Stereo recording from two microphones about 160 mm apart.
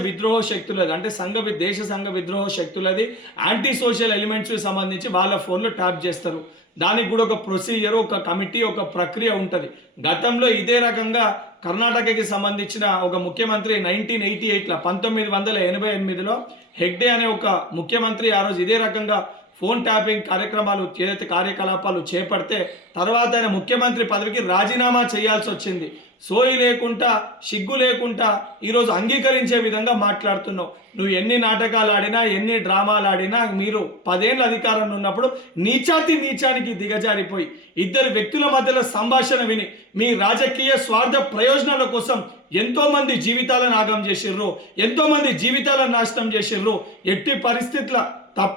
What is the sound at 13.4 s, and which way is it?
Speech, 30° left (ahead or behind).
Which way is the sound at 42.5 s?
30° left (ahead or behind).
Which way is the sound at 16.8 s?
30° left (ahead or behind).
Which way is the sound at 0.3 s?
30° left (ahead or behind).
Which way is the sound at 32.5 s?
30° left (ahead or behind).